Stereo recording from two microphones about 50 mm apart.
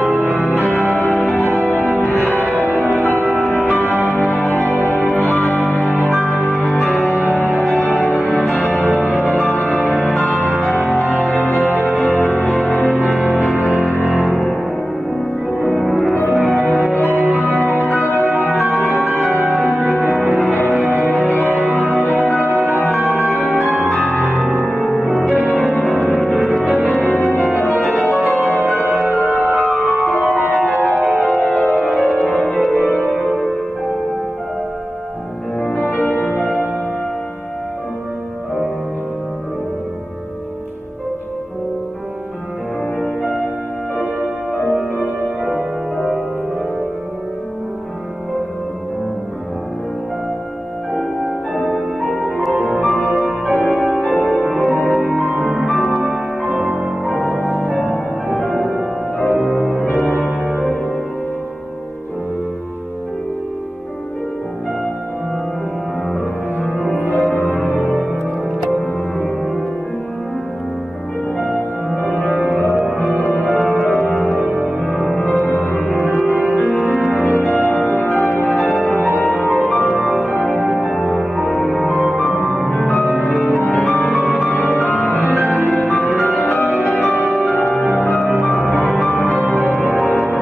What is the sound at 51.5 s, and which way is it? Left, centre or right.
Music, left.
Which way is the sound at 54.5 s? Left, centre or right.
Centre.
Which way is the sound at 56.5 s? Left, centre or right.
Centre.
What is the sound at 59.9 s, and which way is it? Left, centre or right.
Music, centre.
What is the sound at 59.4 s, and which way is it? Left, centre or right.
Music, centre.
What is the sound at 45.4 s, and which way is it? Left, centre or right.
Music, centre.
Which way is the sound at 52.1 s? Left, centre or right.
Centre.